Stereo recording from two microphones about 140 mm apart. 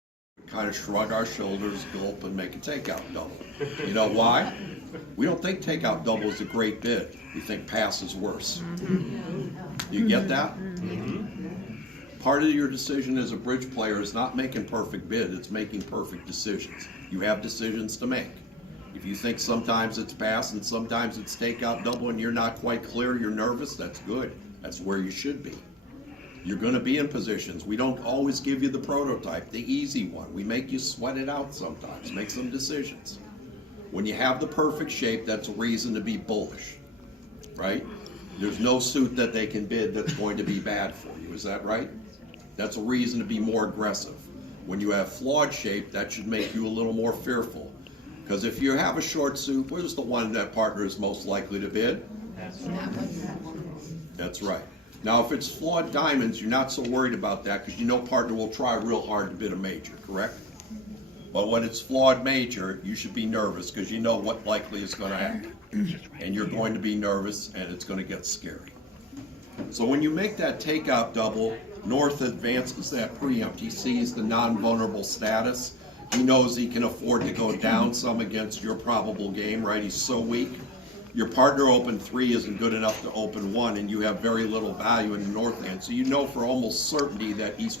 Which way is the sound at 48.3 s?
30° right (ahead or behind).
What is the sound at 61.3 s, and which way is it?
Speech, 35° right (ahead or behind).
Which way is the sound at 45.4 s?
30° right (ahead or behind).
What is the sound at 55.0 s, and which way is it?
Speech, 30° right (ahead or behind).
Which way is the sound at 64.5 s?
35° right (ahead or behind).